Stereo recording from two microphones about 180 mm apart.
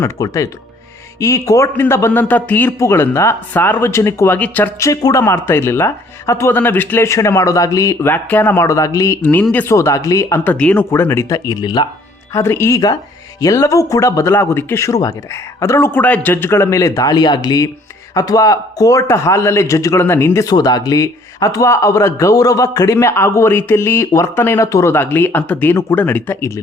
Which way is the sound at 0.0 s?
20° left (ahead or behind).